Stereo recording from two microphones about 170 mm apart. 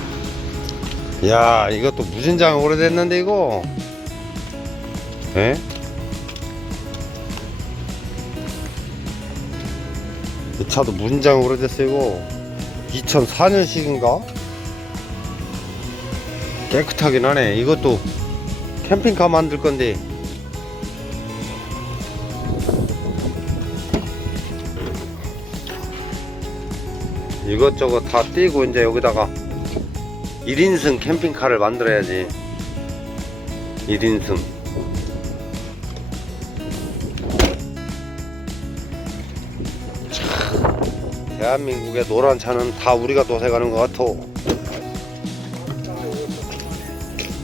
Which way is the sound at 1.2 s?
Centre (ahead or behind).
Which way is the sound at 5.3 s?
5° right (ahead or behind).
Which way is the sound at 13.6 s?
20° left (ahead or behind).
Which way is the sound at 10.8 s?
Centre (ahead or behind).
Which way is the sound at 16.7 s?
5° left (ahead or behind).